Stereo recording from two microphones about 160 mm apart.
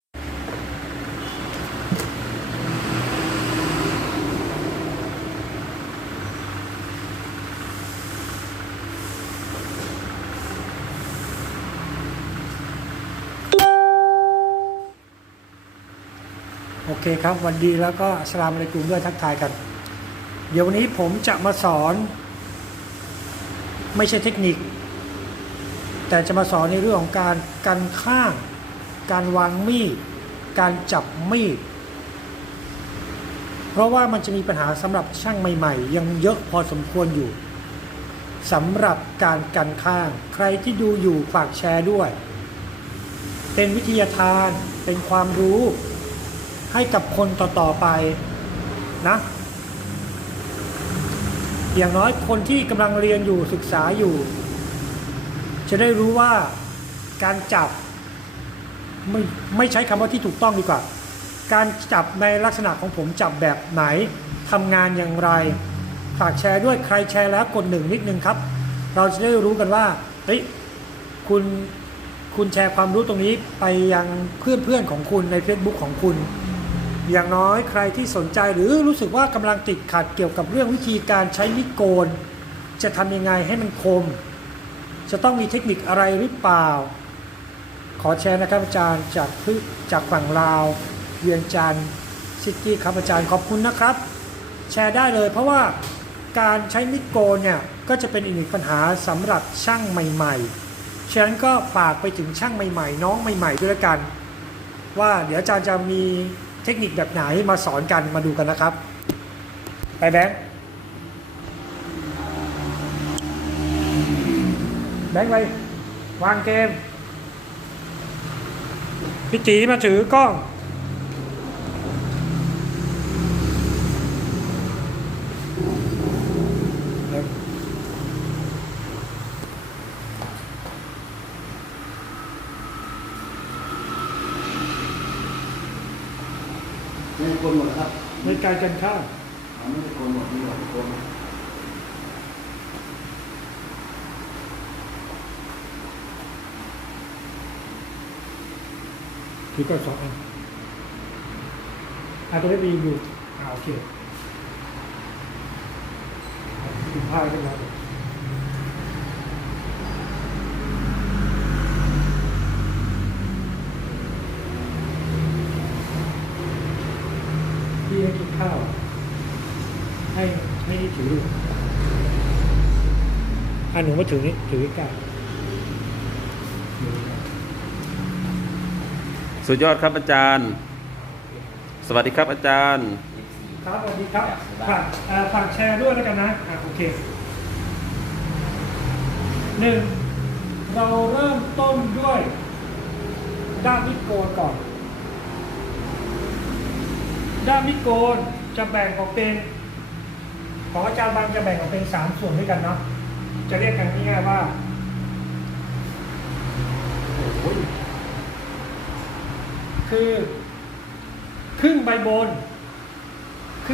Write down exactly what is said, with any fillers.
โอเคครับวันดีแล้วก็อัสสลามุอะลัยกุมด้วยทักทายกันเดี๋ยววันนี้ผมจะมาสอนไม่ใช่เทคนิคแต่จะมาสอนในเรื่องของการกันข้างการวางมีดการจับมีดเพราะว่ามันจะมีปัญหาสำหรับช่างใหม่ๆยังเยอะพอสมควรอยู่สำหรับการกันข้างใครที่ดูอยู่ฝากแชร์ด้วยเป็นวิทยาทานเป็นความรู้ให้กับคนต่อๆไปนะอย่างน้อยคนที่กำลังเรียนอยู่ศึกษาอยู่จะได้รู้ว่าการจับไม่ไม่ใช้คำว่าที่ถูกต้องดีกว่าการจับในลักษณะของผมจับแบบไหนทำงานอย่างไรฝากแชร์ด้วยใครแชร์แล้วกดหนึ่งนิดนึงครับเราจะได้รู้กันว่าเฮ้ยคุณคุณแชร์ความรู้ตรงนี้ไปยังเพื่อนๆของคุณใน Facebook ของคุณอย่างน้อยใครที่สนใจหรือรู้สึกว่ากำลังติดขัดเกี่ยวกับเรื่องวิธีการใช้มีดโกนจะทำยังไงให้มันคมจะต้องมีเทคนิคอะไรหรือเปล่าขอแชร์นะครับอาจารย์จากจากฝั่งลาวเวียงจันทร์ซิตี้ครับอาจารย์ขอบคุณนะครับแชร์ได้เลยเพราะว่าการใช้มีดโกนเนี่ยก็จะเป็นอีกหนึ่งปัญหาสำหรับช่างใหม่ๆฉะนั้นก็ฝากไปถึงช่างใหม่ๆน้องใหม่ๆด้วยกันว่าเดี๋ยวอาจารย์จะมีเทคนิคแบบไหนมาสอนกันมาดูกันนะครับไปแบงค์แบงค์ไปวางเกมพี่จีมาถือกล้องไม่โกนหมดครับไม่การกันข้างไม่โกนหมดไม่หมดโกนถือก็สองอันอ่ะตัวนี้มีอยู่อ่าโอเคดูผ้ากันแล้วที่ให้กินข้าวให้ให้ถืออ่ะหนูมาถือนี่ถือใกล้สุดยอดครับอาจารย์สวัสดีครับอาจารย์ครับสวัสดีครับฝากฝากแชร์ด้วยแล้วกันนะอ่ะโอเคหนึ่งเราเริ่มต้นด้วยด้ามมีดโกนก่อนด้ามมีดโกนจะแบ่งออกเป็นของอาจารย์บางจะแบ่งออกเป็นสามส่วนด้วยกันเนาะจะเรียกกันง่ายๆว่าคือครึ่งใบบน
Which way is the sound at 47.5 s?
30° left (ahead or behind).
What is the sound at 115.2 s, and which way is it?
Speech, 15° right (ahead or behind).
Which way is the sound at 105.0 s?
20° left (ahead or behind).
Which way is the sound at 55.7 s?
30° left (ahead or behind).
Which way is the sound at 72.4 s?
30° left (ahead or behind).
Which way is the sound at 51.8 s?
30° left (ahead or behind).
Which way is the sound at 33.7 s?
30° left (ahead or behind).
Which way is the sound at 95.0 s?
25° left (ahead or behind).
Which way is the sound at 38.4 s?
25° left (ahead or behind).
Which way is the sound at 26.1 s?
25° left (ahead or behind).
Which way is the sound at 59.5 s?
25° left (ahead or behind).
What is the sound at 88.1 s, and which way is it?
A woman's voice, 25° left (ahead or behind).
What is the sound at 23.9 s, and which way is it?
A woman's voice, 25° left (ahead or behind).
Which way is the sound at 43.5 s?
30° left (ahead or behind).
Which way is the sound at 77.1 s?
20° left (ahead or behind).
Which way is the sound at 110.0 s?
10° left (ahead or behind).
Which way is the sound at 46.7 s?
25° left (ahead or behind).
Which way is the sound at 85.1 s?
25° left (ahead or behind).